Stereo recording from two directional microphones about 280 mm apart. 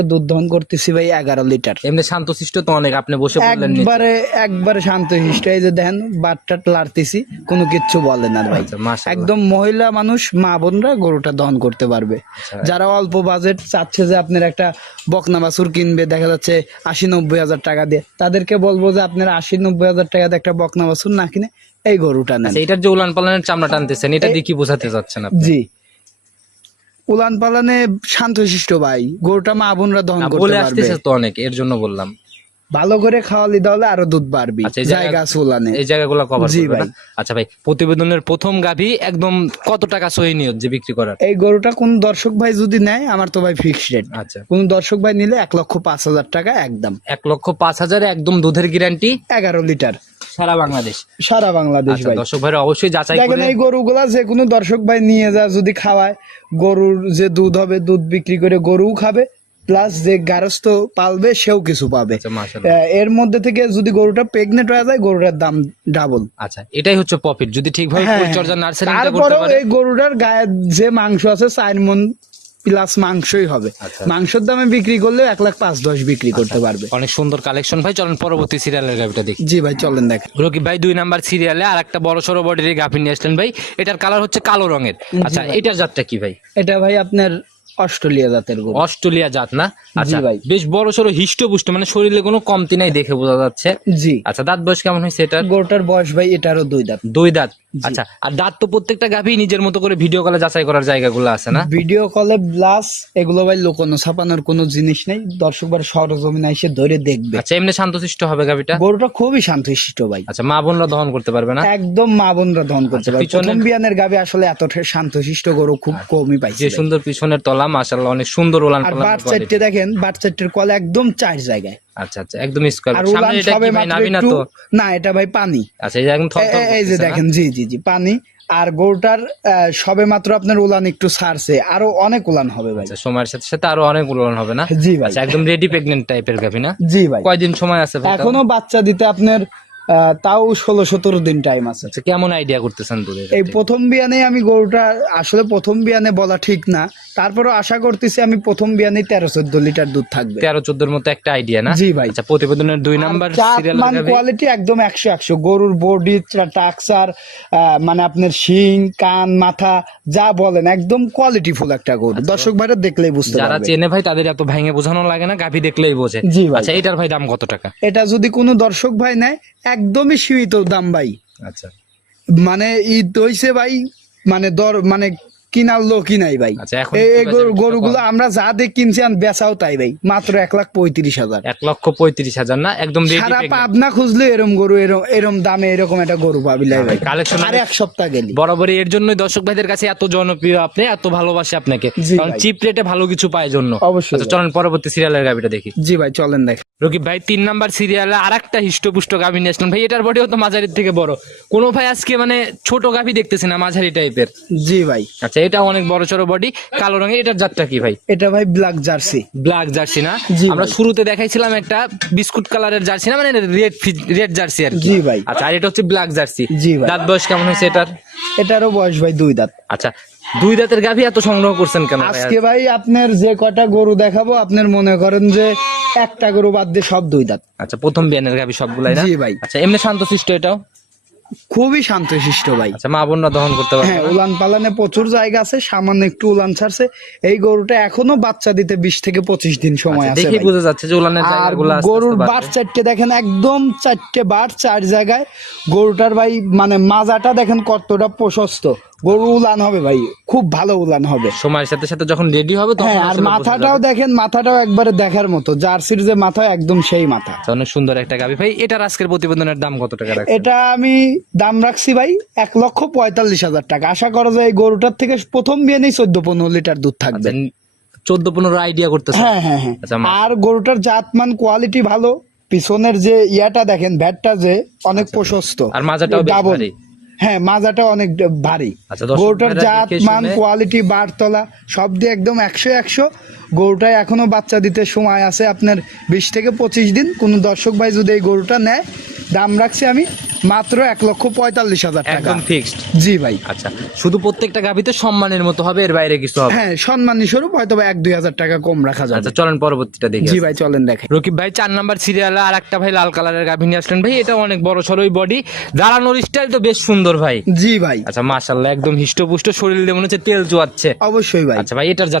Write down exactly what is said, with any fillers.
দুধ দহন করতেছি ভাই এগারো লিটার। এমনি শান্তশিষ্ট তো অনেক, আপনি বসে বললেন একবারে একবারে শান্তশিষ্ট। এই যে দেখেন বাটটা লাড়তেছি, কোনো কিচ্ছু বলে না ভাই, একদম মহিলা মানুষ মা বোনরা গরুটা দহন করতে পারবে। যারা অল্প বাজেট চাচ্ছে যে আপনার একটা বকনা বাছুর কিনবে, দেখা যাচ্ছে আশি নব্বই হাজার টাকা দিয়ে, তাদেরকে বলবো যে আপনারা আশি নব্বই হাজার টাকা দিয়ে একটা বকনা বাছুর না কিনে এই গরুটা নেন। এটার যে উলান পালানের চামড়া টানতেছেন, এটা দিয়ে কি বোঝাতে চাচ্ছেন আপনি? জি, উলান পালানে শান্তশিষ্ট ভাই, গরুটা মা বোনরা দহন করতে পারবে তো অনেক, এর জন্য বললাম। ভালো করে খাওয়ালি তাহলে আরো দুধ বাড়বে। জায়গা আছে উলানে, এই জায়গাগুলো কভার করবে না? আচ্ছা ভাই, প্রতিবেদনের প্রথম গাভী একদম কত টাকা সহি নিয়ত যে বিক্রি করার? এই গরুটা কোন দর্শক ভাই যদি নেয়, আমার তো ভাই ফিক্সড রেট। আচ্ছা, কোন দর্শক ভাই নিলে এক লক্ষ পাঁচ হাজার টাকা একদম। এক লক্ষ পাঁচ হাজারে একদম দুধের গ্যারান্টি, এগারো লিটার সারা বাংলাদেশ। সারা বাংলাদেশ ভাই। দর্শক ভাই অবশ্যই যাচাই করে এই গরুগুলা যে কোনো দর্শক ভাই নিয়ে যা যদি খাওয়ায়, গরুর যে দুধ হবে দুধ বিক্রি করে গরুও খাবে, প্লাস যে গারস্থ পালবে সেও কিছু পাবে। এর মধ্যে থেকে যদি গরুটা প্রেগনেন্ট হয়ে যায়, গরুটার দাম ডাবল। আচ্ছা, এটাই হচ্ছে প্রফিট যদি ঠিকভাবে পরিচর্যা নার্সারিং করতে পারে। এই গরুটার গায়ে যে মাংস আছে চার মণ প্লাস মাংসই হবে। মাংসের দামে বিক্রি করলে এক লাখ পাঁচ দশ বিক্রি করতে পারবে। অনেক সুন্দর কালেকশন ভাই। চলেন পরবর্তী সিরিয়ালের গাভিটা দেখি। জি ভাই চলেন দেখ। রকিব ভাই দুই নাম্বার সিরিয়ালে আর একটা বড় সড়ো বডির গাভি নিয়ে আসলেন ভাই। এটার কালার হচ্ছে কালো রঙের। আচ্ছা, এটার জাতটা কি ভাই? এটা ভাই আপনার অস্ট্রেলিয়া জাতের গরু। অস্ট্রেলিয়া জাত না? আচ্ছা ভাই, বেশ বড় সড়ো হিষ্টপুষ্ট, মানে শরীরে কোনো কমতি নাই দেখে বোঝা যাচ্ছে। জি। আচ্ছা, দাঁত বয়স কেমন হয়েছে এটার? গরুটার বয়স ভাই এটারও দুই দাঁত। দুই দাঁত। আচ্ছা, আর দাঁত তো প্রত্যেকটা গাভী নিজের মতো করে ভিডিও কলে যাচাই করার জায়গাগুলো আছে না? ভিডিও কলে ব্লাস এগুলো ভাই লোকানো ছাপানোর কোনো জিনিস নেই, দর্শক বার সরজমিনে এসে ধরে দেখবে। আচ্ছা, এমনি শান্তশিষ্ট হবে গাভীটা? গরুটা খুবই শান্তশিষ্ট ভাই। আচ্ছা, মা বোনরা দহন করতে পারবে না? একদম মা বোনরা দহন করতে পারবে। প্রথম বিয়ানের গাভী আসলে এত শান্তশিষ্ট গরু খুব কমই পাইছে। যে সুন্দর পিছনের তলা, মাশাআল্লাহ অনেক সুন্দর ওলান পালান। আর বাট চারটে দেখেন, বাট চারটের কলে একদম চার জায়গায়। আচ্ছা আচ্ছা, একদম স্কয়ার। সামনে এটা কি ভাই নাভি না তো? না, এটা ভাই পানি। আচ্ছা, এই যে একদম থরথর, এই যে দেখেন। জি জি জি, পানি। আর গরুটার সবে মাত্র আপনার উলান একটু ছাড়ছে, আরো অনেক উলান হবে ভাই। সময়ের সাথে সাথে আরো অনেক উলান হবে না? জি ভাই। আচ্ছা, একদম রেডি প্রেগন্যান্ট টাইপের গাভী না? জি ভাই। কয়দিন সময় আছে ভাই? এখনো বাচ্চা দিতে আপনার তাও ষোলো সতেরো দিন টাইম আছে। কেমন আইডিয়া করতেছেন দুধের? এই প্রথম বিয়ানে আমি গরুটা আসলে প্রথম বিয়ানে বলা ঠিক না, তারপরে আশা করতেছি আমি প্রথম বিয়ানে তেরো চোদ্দ লিটার দুধ থাকবে। তেরো চোদ্দোর মতো একটা আইডিয়া না? জি ভাই। আচ্ছা, প্রতিবেদনের দুই নাম্বার সিরিয়াল কোয়ালিটি একদম একশো একশো। গরুর বডি টাকচার, মানে আপনার শিং কান মাথা যা বলেন একদম কোয়ালিটি ফুল একটা গরু। দর্শক ভাইরা দেখলেই বুঝতে পারবে, যারা চেনে ভাই তাদের এত ভাঙে বোঝানো লাগে না, গাভী দেখলেই বোঝে। জি ভাই। আচ্ছা, এটার ভাই দাম কত টাকা? এটা যদি কোনো দর্শক ভাই নেয় একদমই সীমিত দাম ভাই। আচ্ছা, মানে ঈদ হইছে ভাই, মানে দর মানে কিনার লোকই নাই ভাই। এই গরুগুলো আমরা যা দিয়ে কিনছি আর বেচাও তাই ভাই, মাত্র এক লাখ পঁয়ত্রিশ হাজার এক লক্ষ পঁয়ত্রিশ হাজার না একদম সারা পাবনা খুঁজলে এরম গরু এরম এরম দামে এরকম একটা গরু পাবি ভাই। কালেকশন আর এক সপ্তাহ গেলি বরাবরই এর জন্যই দর্শক ভাইদের কাছে এত জনপ্রিয়, আপনি এত ভালোবাসে আপনাকে, কারণ চিপ রেটে ভালো কিছু পায় জন্য। অবশ্যই চলেন পরবর্তী সিরিয়ালের গাভিটা দেখি। জি ভাই চলেন দেখ। রকিব ভাই তিন নাম্বার সিরিয়ালে আর একটা হিষ্টপুষ্ট গাভি নিয়ে আসলাম ভাই। এটার বডিও তো মাঝারির থেকে বড়, কোনো ভাই আজকে মানে ছোট গাভি দেখতেছি না, মাঝারি টাইপের। জি ভাই আচ্ছা, এটা অনেক বড় সড়ো বডি, কালো রঙের। এটার জাতটা কি ভাই? এটা ভাই ব্ল্যাক জার্সি। ব্ল্যাক জার্সি না? আমরা শুরুতে দেখাইছিলাম একটা বিস্কুট কালারের জার্সি না, মানে রেড রেড জার্সি আর কি। জি ভাই আচ্ছা, আর এটা হচ্ছে ব্ল্যাক জার্সি। জি ভাই দাঁত বয়স কেমন হয়েছে এটার? এটারও বয়স ভাই দুই দাঁত। আচ্ছা, দুই দাঁতের গাভি এত সংগ্রহ করছেন কেন আজকে ভাই? আপনার যে কয়টা গরু দেখাবো আপনার মনে করেন যে একটা গরু বাদ দিয়ে সব দুই দাঁত। আচ্ছা, প্রথম বিয়ানের গাভি সবগুলাই না? জি ভাই। আচ্ছা, এমনি শান্তশিষ্ট এটাও? খুবই শান্তশিষ্ট ভাই। আচ্ছা, মা বোনরা দহন করতে পারে? হ্যাঁ, উলান পালানে প্রচুর জায়গা আছে, সামান্য একটু উলান ছাড়ছে। এই গরুটা এখনো বাচ্চা দিতে বিশ থেকে পঁচিশ দিন সময় আছে। দেখি বোঝা যাচ্ছে যে উলানের জায়গাগুলো আছে। গরুর বাট চারটে দেখেন, একদম চারটে বাট চার জায়গায়। গরুটার ভাই মানে মাজাটা দেখেন কতটা প্রশস্ত। গরু উলান হবে ভাই, খুব ভালো উলান হবে সময়ের সাথে সাথে যখন রেডি হবে তখন। আর মাথাটাও দেখেন, মাথাটাও একবারে দেখার মতো, জার্সির যে মাথা একদম সেই মাথা। অনেক সুন্দর একটা গাভি ভাই। এটার আজকের প্রতিবেদনের দাম কত টাকা রাখছেন? এটা আমি দাম রাখছি ভাই এক লক্ষ পঁয়তাল্লিশ হাজার টাকা। আশা করা যায় এই গরুটার থেকে প্রথম বিয়ানেই চোদ্দ পনেরো লিটার দুধ থাকবে। চোদ্দ পনেরো আইডিয়া করতেছে? হ্যাঁ হ্যাঁ হ্যাঁ। আর গরুটার জাতমান কোয়ালিটি ভালো। পিছনের যে ইয়াটা দেখেন, ভ্যাটটা যে অনেক প্রশস্ত, আর মাজাটাও ভারী। হ্যাঁ, মাজাটা অনেক ভারী। গরুটার জাত মান কোয়ালিটি বারতলা সব দিয়ে একদম একশো একশো। গরুটায় এখনো বাচ্চা দিতে সময় আছে আপনার বিশ থেকে পঁচিশ দিন। কোন দর্শক ভাই যদি এই গরুটা নেয়, দাম রাখছি আমি মাত্র এক লক্ষ পঁয়তাল্লিশ হাজার টাকা একদম ফিক্সড। জি ভাই আচ্ছা, শুধু প্রত্যেকটা গাভিতে সম্মানের মতো হবে, এর বাইরে কিছু হবে? হ্যাঁ, সম্মানী স্বরূপ হয়তো এক দুই হাজার টাকা কম রাখা যাবে। আচ্ছা চলেন পরবর্তীটা দেখি। জি ভাই চলেন দেখেন। রকিব ভাই চার নাম্বার সিরিয়ালে আর একটা ভাই লাল কালারের গাভি নিয়ে আসলেন ভাই। এটা অনেক বড় সরই বডি, দাঁড়ানোর স্টাইল তো বেশ সুন্দর ভাই। জি ভাই আচ্ছা, মাশাআল্লাহ একদম হিষ্টপুষ্ট, শরীর দিয়ে মনে হচ্ছে তেল চুয়াচ্ছে। অবশ্যই ভাই। আচ্ছা ভাই, এটার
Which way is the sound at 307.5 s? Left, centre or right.
Right.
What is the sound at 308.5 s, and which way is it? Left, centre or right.
Speech, right.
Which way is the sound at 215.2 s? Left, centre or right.
Centre.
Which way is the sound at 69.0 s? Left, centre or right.
Right.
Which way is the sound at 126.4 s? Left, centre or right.
Right.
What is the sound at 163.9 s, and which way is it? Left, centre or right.
Speech, centre.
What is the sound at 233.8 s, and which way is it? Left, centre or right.
A man's voice, right.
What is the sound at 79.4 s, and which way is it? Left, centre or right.
Speech, right.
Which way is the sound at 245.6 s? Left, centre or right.
Right.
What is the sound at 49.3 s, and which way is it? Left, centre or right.
Speech, right.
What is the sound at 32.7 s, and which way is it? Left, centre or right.
A man's voice, right.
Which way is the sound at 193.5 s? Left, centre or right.
Centre.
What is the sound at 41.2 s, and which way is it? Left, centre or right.
A man's voice, right.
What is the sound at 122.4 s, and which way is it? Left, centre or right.
Speech, centre.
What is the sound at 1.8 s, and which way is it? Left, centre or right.
Speech, centre.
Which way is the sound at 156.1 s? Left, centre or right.
Right.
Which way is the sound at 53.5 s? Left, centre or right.
Right.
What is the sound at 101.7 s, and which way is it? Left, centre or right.
Speech, right.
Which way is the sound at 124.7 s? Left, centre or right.
Right.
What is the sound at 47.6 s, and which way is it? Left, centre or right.
Speech, centre.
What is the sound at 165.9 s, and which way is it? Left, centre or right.
Speech, centre.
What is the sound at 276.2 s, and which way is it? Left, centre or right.
Speech, right.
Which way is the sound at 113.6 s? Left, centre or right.
Right.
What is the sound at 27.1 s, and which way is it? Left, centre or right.
A man's voice, right.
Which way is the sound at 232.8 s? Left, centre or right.
Centre.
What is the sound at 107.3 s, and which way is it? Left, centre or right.
Speech, centre.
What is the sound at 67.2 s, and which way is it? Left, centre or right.
Speech, right.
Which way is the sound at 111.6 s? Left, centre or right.
Right.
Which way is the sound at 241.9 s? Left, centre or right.
Centre.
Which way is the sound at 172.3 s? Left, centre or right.
Right.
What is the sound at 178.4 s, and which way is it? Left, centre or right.
A man's voice, right.